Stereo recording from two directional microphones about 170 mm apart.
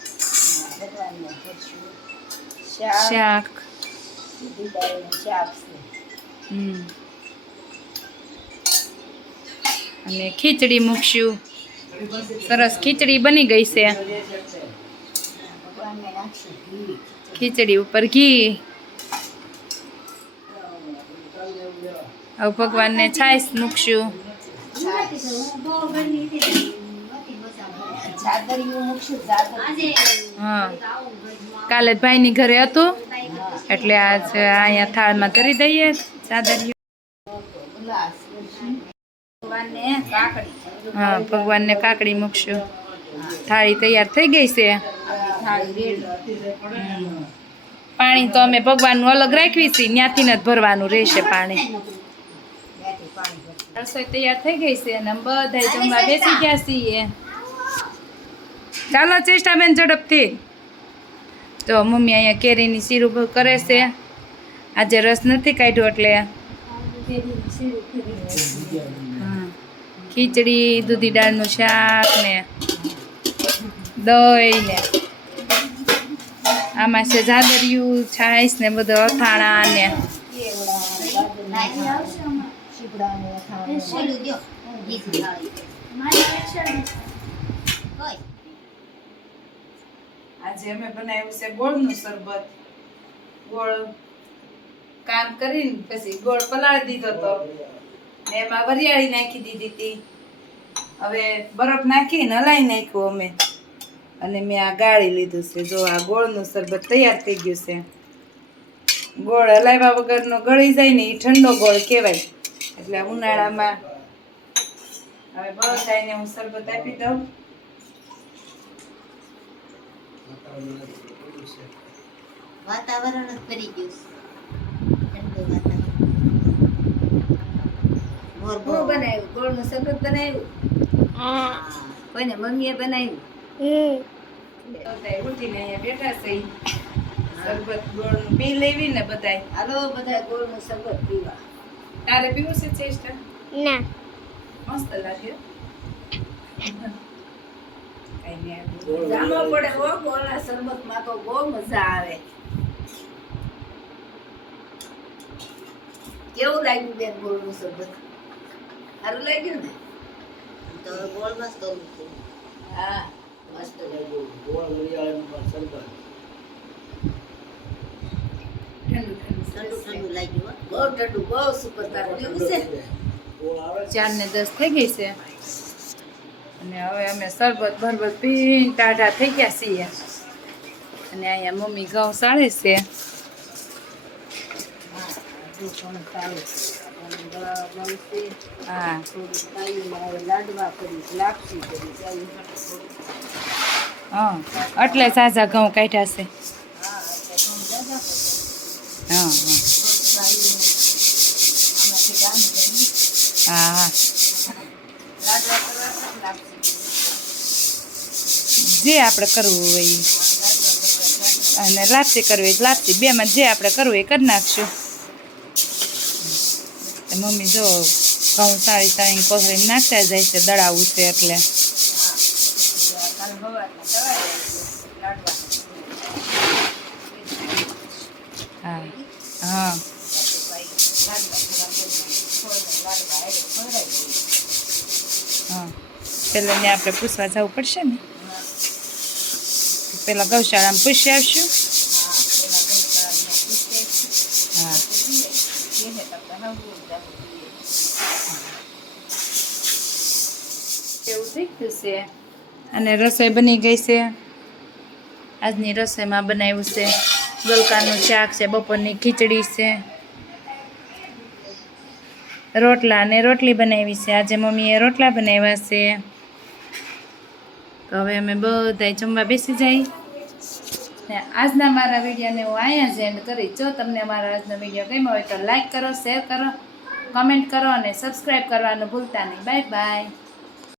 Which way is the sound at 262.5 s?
15° left (ahead or behind).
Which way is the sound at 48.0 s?
Centre (ahead or behind).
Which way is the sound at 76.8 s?
5° left (ahead or behind).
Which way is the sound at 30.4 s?
10° left (ahead or behind).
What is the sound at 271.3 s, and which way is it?
A woman's voice, 10° left (ahead or behind).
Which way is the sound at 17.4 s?
Centre (ahead or behind).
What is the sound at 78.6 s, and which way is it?
Music, 10° left (ahead or behind).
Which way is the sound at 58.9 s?
15° left (ahead or behind).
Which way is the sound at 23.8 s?
10° left (ahead or behind).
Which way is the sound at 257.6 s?
10° left (ahead or behind).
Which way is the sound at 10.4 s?
Centre (ahead or behind).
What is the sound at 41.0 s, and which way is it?
Speech, 10° left (ahead or behind).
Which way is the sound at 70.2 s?
10° left (ahead or behind).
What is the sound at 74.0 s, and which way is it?
Music, 5° left (ahead or behind).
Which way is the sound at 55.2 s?
5° left (ahead or behind).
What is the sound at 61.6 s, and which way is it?
Speech, 10° left (ahead or behind).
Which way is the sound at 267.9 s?
5° left (ahead or behind).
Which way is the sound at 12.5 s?
5° left (ahead or behind).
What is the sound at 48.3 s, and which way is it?
Speech, centre (ahead or behind).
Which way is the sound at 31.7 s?
15° left (ahead or behind).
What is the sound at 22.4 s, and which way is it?
Speech, 10° left (ahead or behind).